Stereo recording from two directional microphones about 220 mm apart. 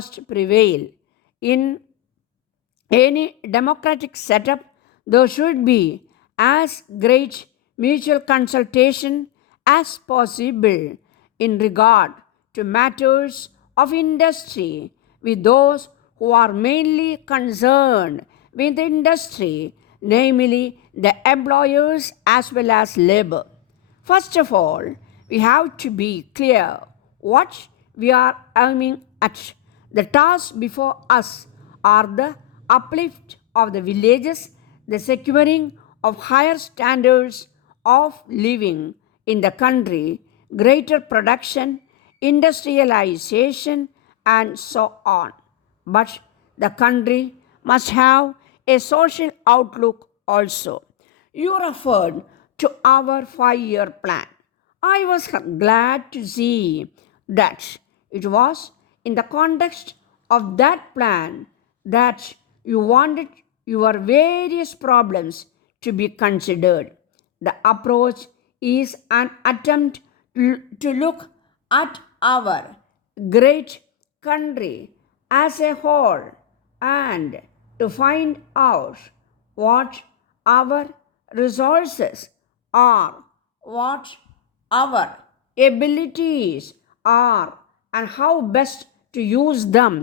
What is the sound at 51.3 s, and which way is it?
Speech, 25° left (ahead or behind).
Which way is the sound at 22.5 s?
50° left (ahead or behind).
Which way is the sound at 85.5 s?
40° left (ahead or behind).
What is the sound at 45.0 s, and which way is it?
A woman's voice, 45° left (ahead or behind).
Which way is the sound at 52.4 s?
45° left (ahead or behind).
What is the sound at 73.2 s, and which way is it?
A woman's voice, 50° left (ahead or behind).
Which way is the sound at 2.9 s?
50° left (ahead or behind).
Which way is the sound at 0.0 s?
45° left (ahead or behind).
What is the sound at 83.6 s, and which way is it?
Speech, 20° left (ahead or behind).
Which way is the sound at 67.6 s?
45° left (ahead or behind).